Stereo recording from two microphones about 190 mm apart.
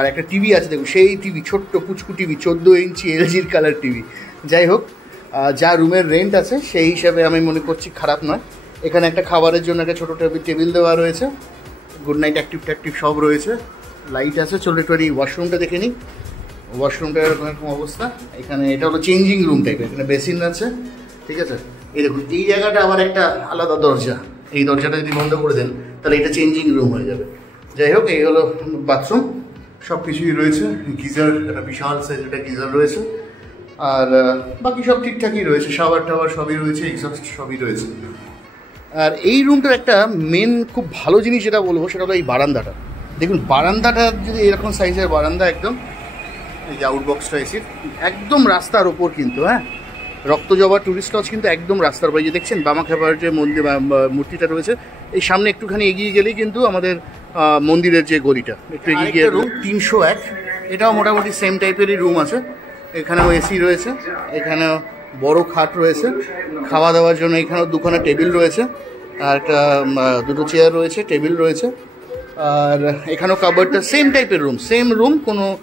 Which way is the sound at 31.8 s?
Centre (ahead or behind).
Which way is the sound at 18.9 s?
5° left (ahead or behind).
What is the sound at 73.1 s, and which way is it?
Speech, 5° left (ahead or behind).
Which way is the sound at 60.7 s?
Centre (ahead or behind).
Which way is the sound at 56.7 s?
5° left (ahead or behind).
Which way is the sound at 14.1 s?
25° left (ahead or behind).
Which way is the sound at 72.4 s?
15° right (ahead or behind).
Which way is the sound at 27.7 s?
Centre (ahead or behind).